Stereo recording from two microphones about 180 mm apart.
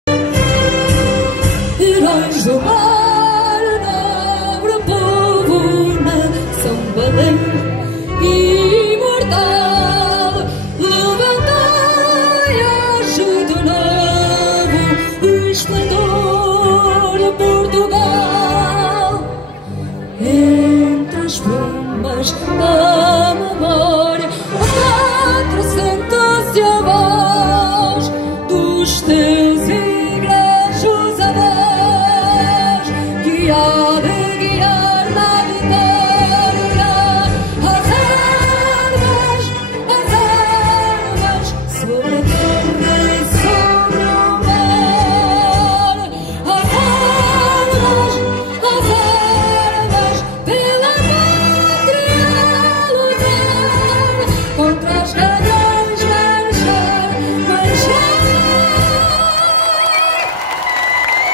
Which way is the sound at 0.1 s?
45° right (ahead or behind).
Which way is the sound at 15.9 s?
40° right (ahead or behind).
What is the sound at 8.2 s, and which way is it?
Music, 25° right (ahead or behind).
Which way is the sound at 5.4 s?
45° right (ahead or behind).